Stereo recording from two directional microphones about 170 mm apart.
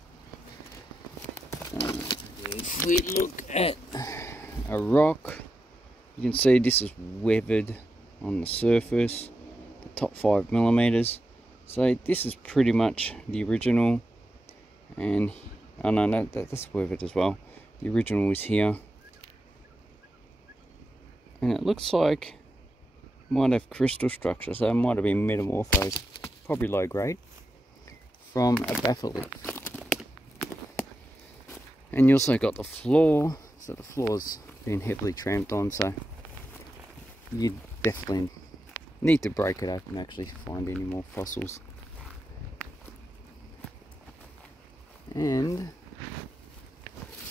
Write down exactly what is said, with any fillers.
If we look at a rock, you can see this is weathered on the surface, the top five millimeters. So this is pretty much the original, and oh no, no that, that's weathered as well. The original is here, and it looks like it might have crystal structure, so it might have been metamorphosed, probably low grade, from a batholith. And you also got the floor, so the floor's been heavily tramped on, so you definitely need to break it open to actually find any more fossils. And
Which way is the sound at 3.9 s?
20° left (ahead or behind).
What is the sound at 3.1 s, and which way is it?
Speech, 45° left (ahead or behind).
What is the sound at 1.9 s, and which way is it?
Pig, 20° left (ahead or behind).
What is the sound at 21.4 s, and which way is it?
Speech, centre (ahead or behind).